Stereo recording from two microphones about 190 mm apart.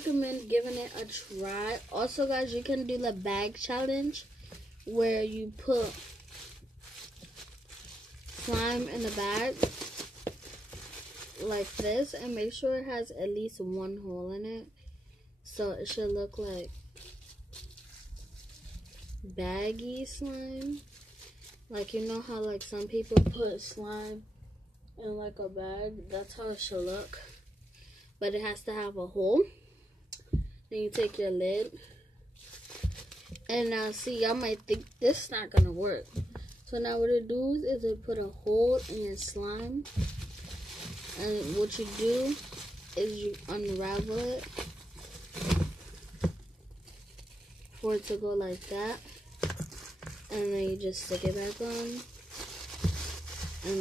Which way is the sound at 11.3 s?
Centre (ahead or behind).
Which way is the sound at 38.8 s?
Centre (ahead or behind).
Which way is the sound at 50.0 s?
Centre (ahead or behind).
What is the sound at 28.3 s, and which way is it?
Speech, centre (ahead or behind).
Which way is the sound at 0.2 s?
10° right (ahead or behind).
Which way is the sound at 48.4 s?
Centre (ahead or behind).